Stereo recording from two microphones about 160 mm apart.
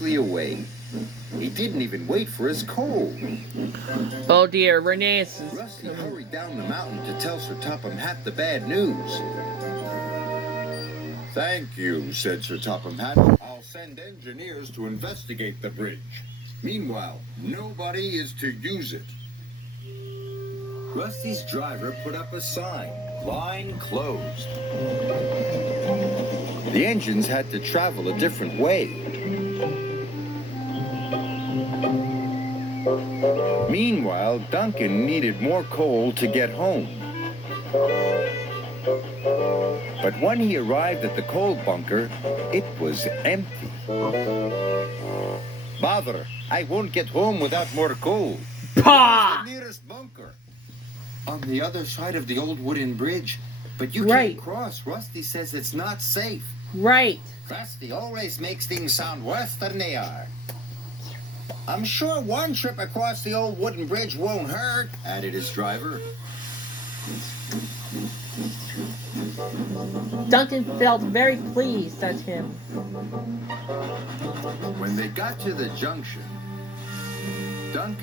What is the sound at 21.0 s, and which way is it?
Speech, 45° right (ahead or behind).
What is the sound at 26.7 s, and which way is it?
Speech, 45° left (ahead or behind).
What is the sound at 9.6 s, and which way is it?
Music, 20° right (ahead or behind).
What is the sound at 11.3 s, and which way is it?
Speech, 25° right (ahead or behind).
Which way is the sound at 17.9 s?
90° right.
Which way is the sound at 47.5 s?
20° left (ahead or behind).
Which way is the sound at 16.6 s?
55° right (ahead or behind).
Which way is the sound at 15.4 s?
35° right (ahead or behind).